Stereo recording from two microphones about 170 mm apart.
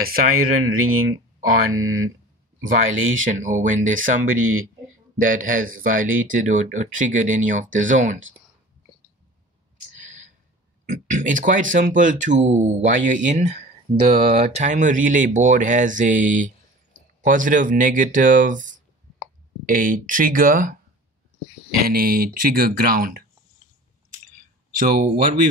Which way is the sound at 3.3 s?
45° right (ahead or behind).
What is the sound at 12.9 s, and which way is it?
Speech, 50° right (ahead or behind).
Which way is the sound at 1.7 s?
20° right (ahead or behind).